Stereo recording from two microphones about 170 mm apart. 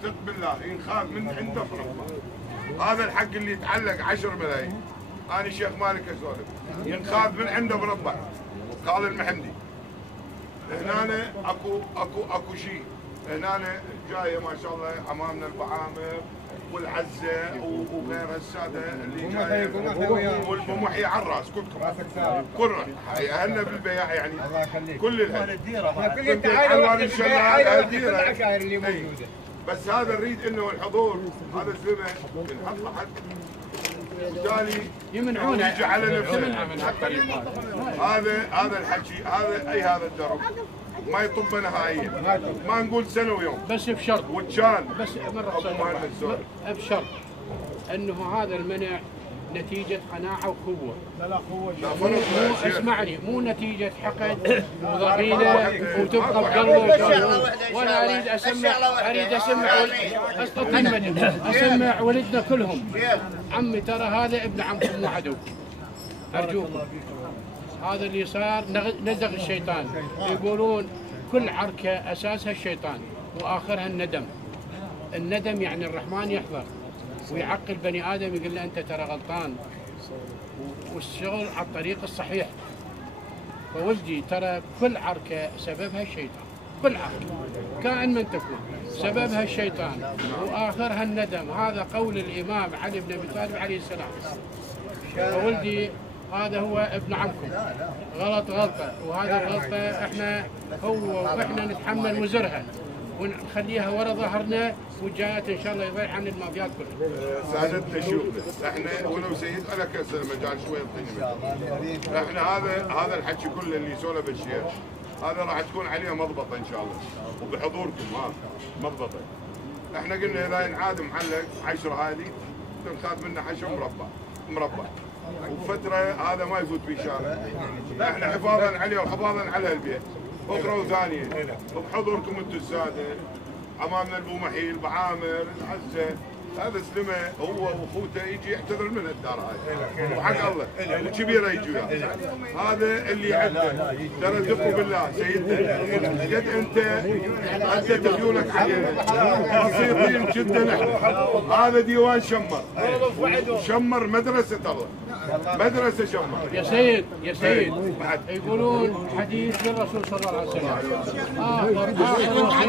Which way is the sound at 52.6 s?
Centre (ahead or behind).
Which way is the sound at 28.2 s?
60° right (ahead or behind).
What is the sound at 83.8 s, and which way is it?
Speech, centre (ahead or behind).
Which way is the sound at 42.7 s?
5° right (ahead or behind).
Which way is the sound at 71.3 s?
Centre (ahead or behind).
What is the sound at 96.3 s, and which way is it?
Speech, 5° right (ahead or behind).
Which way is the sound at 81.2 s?
Centre (ahead or behind).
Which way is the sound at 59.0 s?
5° right (ahead or behind).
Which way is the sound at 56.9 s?
65° right (ahead or behind).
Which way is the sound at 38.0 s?
5° right (ahead or behind).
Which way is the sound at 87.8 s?
5° right (ahead or behind).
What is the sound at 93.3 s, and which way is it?
Speech, 5° right (ahead or behind).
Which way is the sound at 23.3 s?
5° right (ahead or behind).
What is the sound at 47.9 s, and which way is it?
Speech, 5° right (ahead or behind).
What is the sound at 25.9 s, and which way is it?
A man's voice, 55° right (ahead or behind).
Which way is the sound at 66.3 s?
Centre (ahead or behind).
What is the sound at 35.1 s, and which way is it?
A man's voice, 5° right (ahead or behind).